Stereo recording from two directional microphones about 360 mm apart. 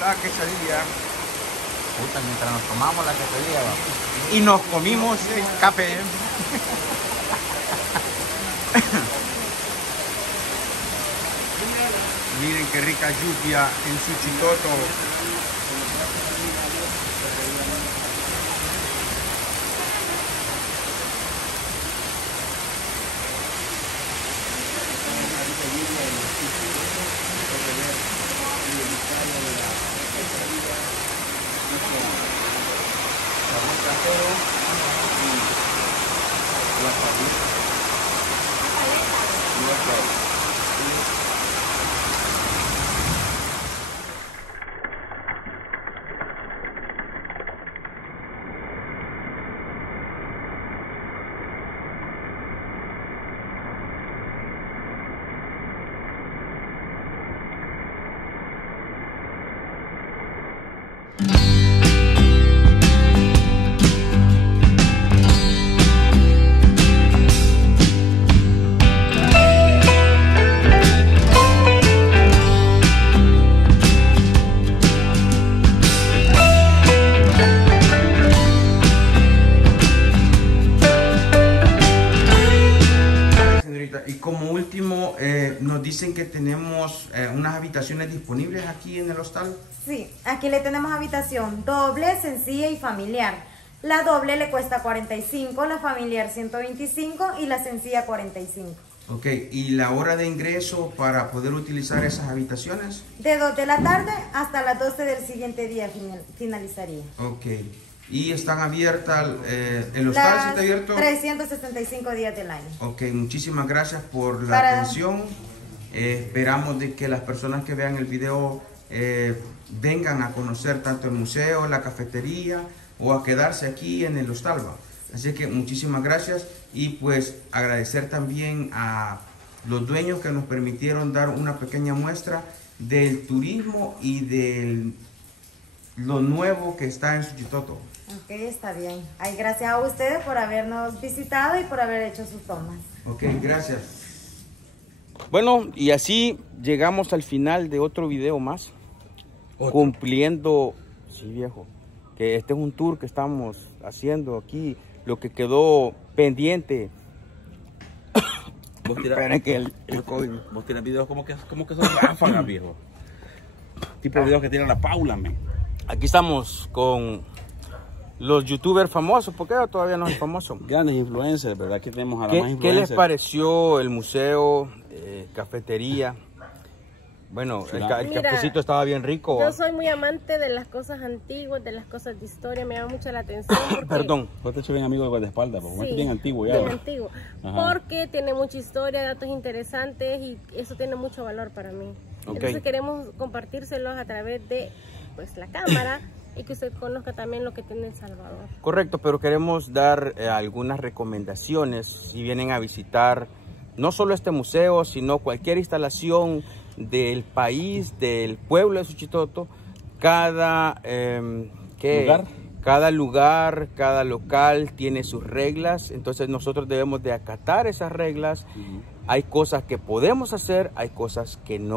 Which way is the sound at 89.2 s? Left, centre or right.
Centre.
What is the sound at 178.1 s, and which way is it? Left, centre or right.
Speech, centre.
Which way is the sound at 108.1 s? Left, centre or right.
Centre.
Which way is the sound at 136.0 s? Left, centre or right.
Centre.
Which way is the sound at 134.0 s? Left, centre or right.
Centre.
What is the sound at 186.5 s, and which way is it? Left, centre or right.
Speech, centre.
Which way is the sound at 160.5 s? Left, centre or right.
Left.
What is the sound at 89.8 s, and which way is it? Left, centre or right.
A woman's voice, centre.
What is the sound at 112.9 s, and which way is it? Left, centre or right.
Speech, centre.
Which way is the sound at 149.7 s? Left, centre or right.
Centre.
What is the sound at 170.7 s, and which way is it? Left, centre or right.
Speech, centre.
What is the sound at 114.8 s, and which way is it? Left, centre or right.
Speech, centre.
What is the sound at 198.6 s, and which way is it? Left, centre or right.
Speech, centre.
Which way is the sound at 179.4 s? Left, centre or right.
Centre.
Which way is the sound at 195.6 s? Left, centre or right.
Centre.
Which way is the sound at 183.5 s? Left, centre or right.
Centre.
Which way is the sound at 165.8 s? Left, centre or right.
Centre.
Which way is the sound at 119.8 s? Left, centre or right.
Centre.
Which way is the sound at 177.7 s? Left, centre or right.
Centre.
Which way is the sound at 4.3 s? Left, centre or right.
Centre.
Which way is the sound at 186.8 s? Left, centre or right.
Centre.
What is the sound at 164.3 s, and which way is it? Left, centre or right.
Speech, left.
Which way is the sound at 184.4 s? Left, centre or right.
Centre.